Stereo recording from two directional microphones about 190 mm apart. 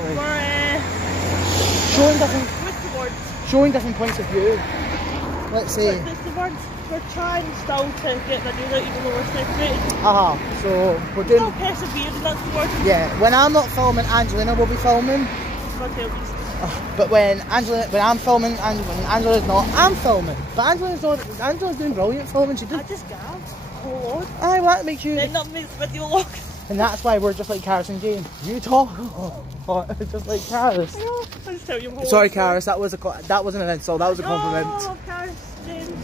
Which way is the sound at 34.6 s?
15° right (ahead or behind).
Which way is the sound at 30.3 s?
15° left (ahead or behind).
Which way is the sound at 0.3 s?
10° left (ahead or behind).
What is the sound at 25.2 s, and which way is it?
Speech, 20° left (ahead or behind).